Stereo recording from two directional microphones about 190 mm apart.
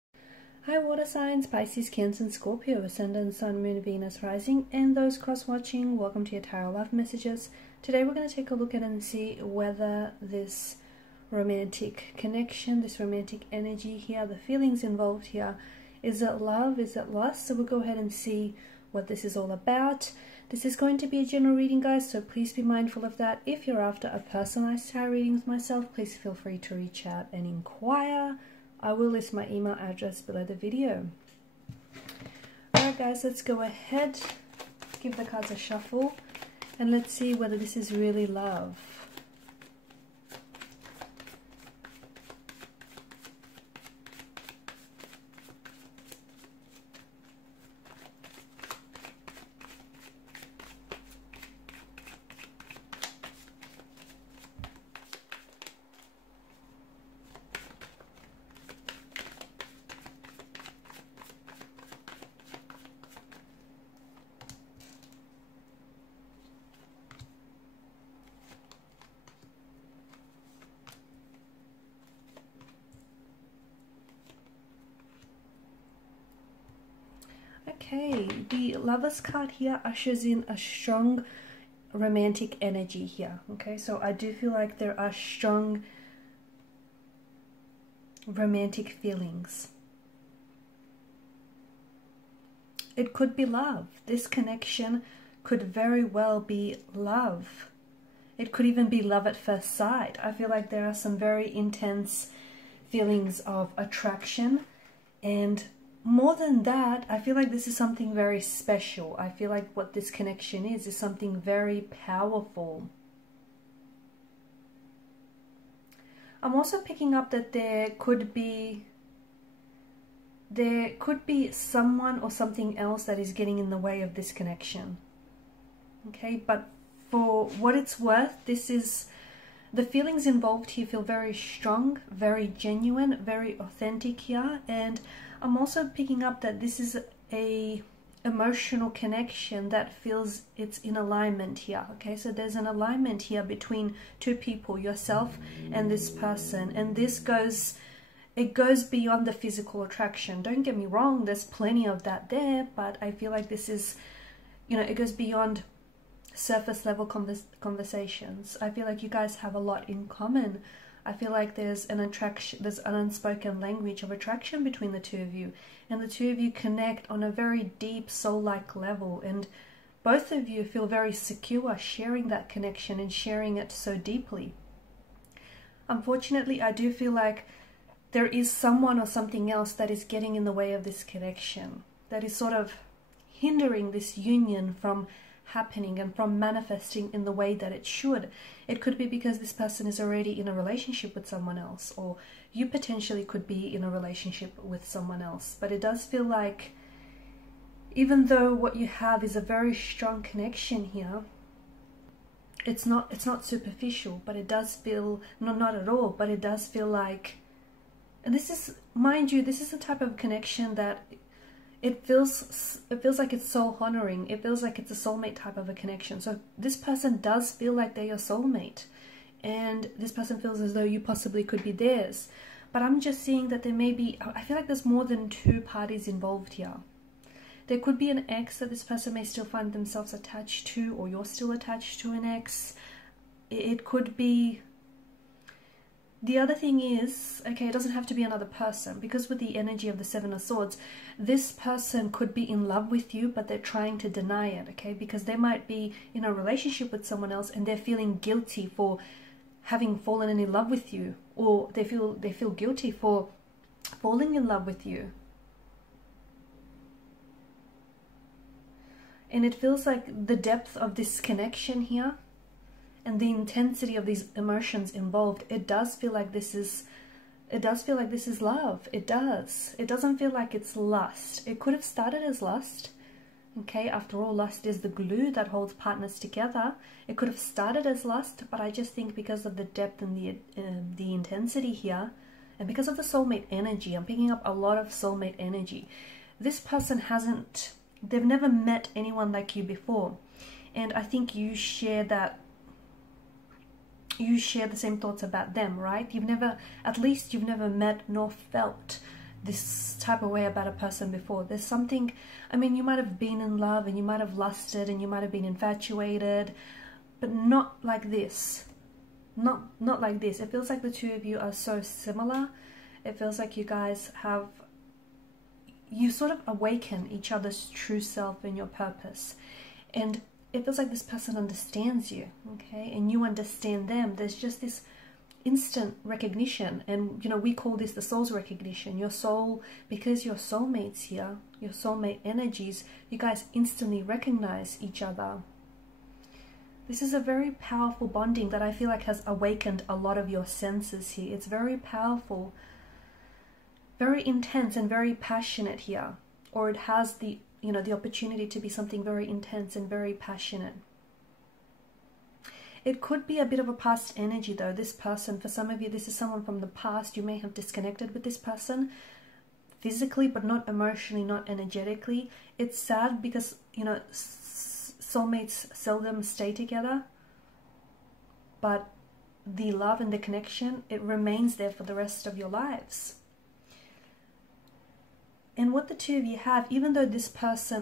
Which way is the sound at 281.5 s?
45° right (ahead or behind).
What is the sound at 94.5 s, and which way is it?
Speech, 45° right (ahead or behind).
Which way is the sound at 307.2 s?
45° right (ahead or behind).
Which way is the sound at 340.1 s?
45° right (ahead or behind).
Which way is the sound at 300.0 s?
45° right (ahead or behind).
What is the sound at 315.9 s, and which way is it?
Speech, 45° right (ahead or behind).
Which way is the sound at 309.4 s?
45° right (ahead or behind).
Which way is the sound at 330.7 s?
45° right (ahead or behind).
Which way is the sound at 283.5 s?
45° right (ahead or behind).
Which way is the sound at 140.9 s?
45° right (ahead or behind).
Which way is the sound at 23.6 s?
50° right (ahead or behind).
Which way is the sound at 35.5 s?
50° right (ahead or behind).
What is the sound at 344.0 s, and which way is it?
A woman's voice, 45° right (ahead or behind).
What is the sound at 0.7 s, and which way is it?
Speech, 45° right (ahead or behind).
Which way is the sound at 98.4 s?
45° right (ahead or behind).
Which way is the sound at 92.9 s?
45° right (ahead or behind).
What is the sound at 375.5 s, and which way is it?
Speech, 40° right (ahead or behind).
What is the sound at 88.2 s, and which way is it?
Speech, 45° right (ahead or behind).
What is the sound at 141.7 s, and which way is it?
Speech, 45° right (ahead or behind).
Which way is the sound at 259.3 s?
45° right (ahead or behind).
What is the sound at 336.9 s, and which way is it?
A woman's voice, 45° right (ahead or behind).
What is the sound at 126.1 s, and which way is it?
Speech, 45° right (ahead or behind).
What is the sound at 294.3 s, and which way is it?
Speech, 45° right (ahead or behind).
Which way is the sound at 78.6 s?
40° right (ahead or behind).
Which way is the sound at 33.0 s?
45° right (ahead or behind).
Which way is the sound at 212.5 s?
45° right (ahead or behind).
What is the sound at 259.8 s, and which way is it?
Speech, 45° right (ahead or behind).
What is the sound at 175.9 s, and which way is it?
A woman's voice, 45° right (ahead or behind).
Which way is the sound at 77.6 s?
45° right (ahead or behind).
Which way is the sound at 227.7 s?
45° right (ahead or behind).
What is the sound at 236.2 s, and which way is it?
A woman's voice, 45° right (ahead or behind).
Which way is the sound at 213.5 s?
40° right (ahead or behind).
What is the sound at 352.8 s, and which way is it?
A woman's voice, 45° right (ahead or behind).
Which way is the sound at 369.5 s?
40° right (ahead or behind).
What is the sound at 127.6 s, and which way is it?
Speech, 45° right (ahead or behind).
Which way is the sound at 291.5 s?
45° right (ahead or behind).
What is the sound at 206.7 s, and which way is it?
Speech, 45° right (ahead or behind).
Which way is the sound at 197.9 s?
45° right (ahead or behind).